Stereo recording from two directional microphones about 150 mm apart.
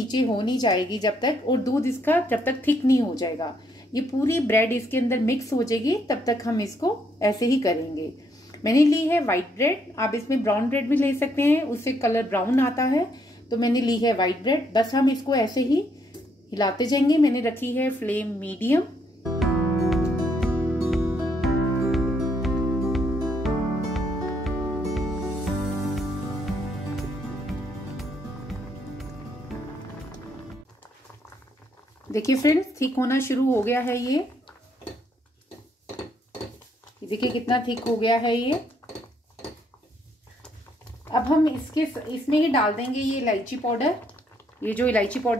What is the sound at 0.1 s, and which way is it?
A woman's voice, 30° left (ahead or behind).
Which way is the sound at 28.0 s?
Centre (ahead or behind).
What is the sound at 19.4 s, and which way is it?
Music, centre (ahead or behind).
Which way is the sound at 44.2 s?
10° left (ahead or behind).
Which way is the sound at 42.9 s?
55° left (ahead or behind).